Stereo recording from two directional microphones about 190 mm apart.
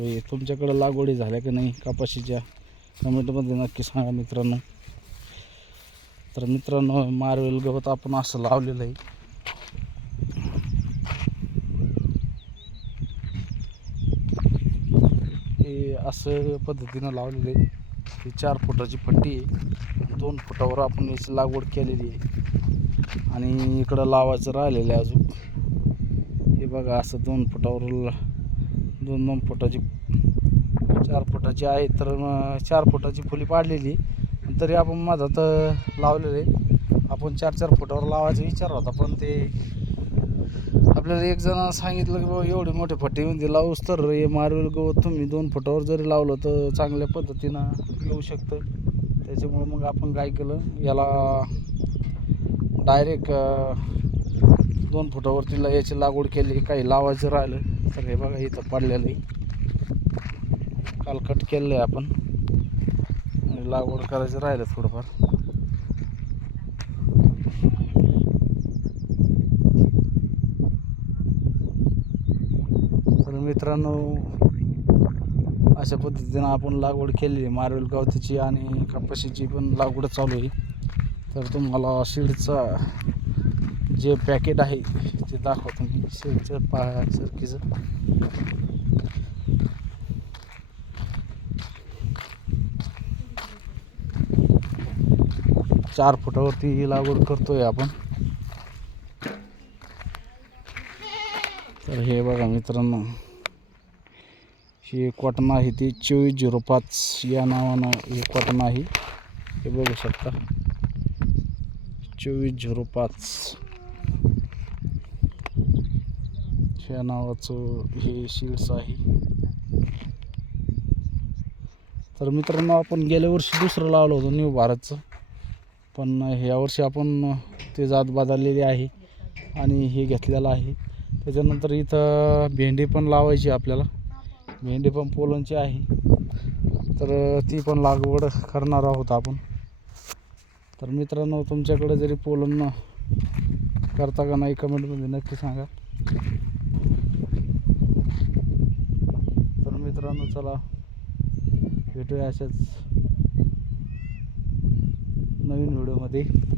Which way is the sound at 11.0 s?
25° left (ahead or behind).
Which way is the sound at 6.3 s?
30° right (ahead or behind).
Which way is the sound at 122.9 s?
30° right (ahead or behind).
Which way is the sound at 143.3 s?
25° left (ahead or behind).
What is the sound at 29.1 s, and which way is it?
Speech, 10° right (ahead or behind).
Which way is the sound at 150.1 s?
40° right (ahead or behind).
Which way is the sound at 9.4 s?
25° left (ahead or behind).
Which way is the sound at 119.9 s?
40° right (ahead or behind).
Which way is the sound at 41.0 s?
15° right (ahead or behind).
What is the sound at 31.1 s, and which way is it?
Speech, 10° right (ahead or behind).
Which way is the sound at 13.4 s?
55° left (ahead or behind).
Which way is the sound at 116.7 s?
25° right (ahead or behind).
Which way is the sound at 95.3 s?
20° left (ahead or behind).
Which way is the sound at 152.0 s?
25° right (ahead or behind).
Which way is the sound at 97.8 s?
25° left (ahead or behind).